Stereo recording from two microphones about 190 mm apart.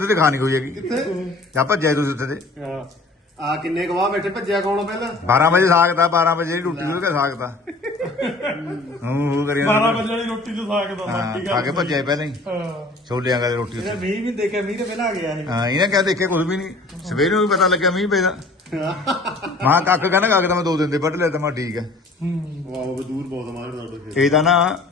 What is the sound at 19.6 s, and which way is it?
A man's voice, 10° right (ahead or behind).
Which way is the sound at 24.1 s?
Centre (ahead or behind).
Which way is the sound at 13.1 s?
20° right (ahead or behind).